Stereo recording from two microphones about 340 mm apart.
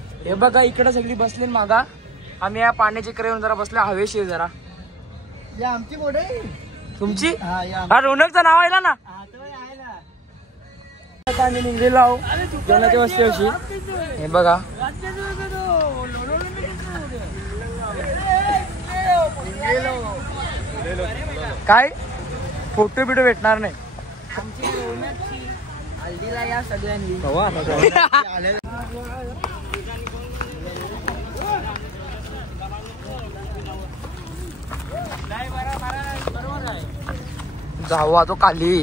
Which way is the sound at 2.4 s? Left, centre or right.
Centre.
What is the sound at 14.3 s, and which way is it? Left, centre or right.
A man's voice, centre.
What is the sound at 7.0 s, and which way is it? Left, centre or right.
A man's voice, centre.